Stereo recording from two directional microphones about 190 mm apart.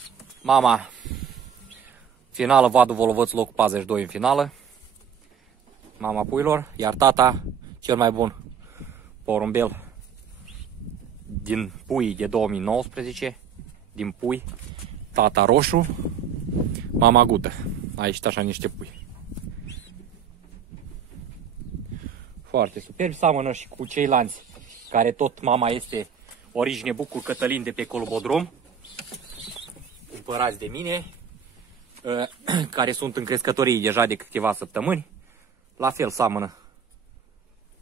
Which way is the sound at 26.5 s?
Centre (ahead or behind).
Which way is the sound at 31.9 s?
25° right (ahead or behind).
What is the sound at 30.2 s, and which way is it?
Speech, 20° right (ahead or behind).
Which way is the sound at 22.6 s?
45° right (ahead or behind).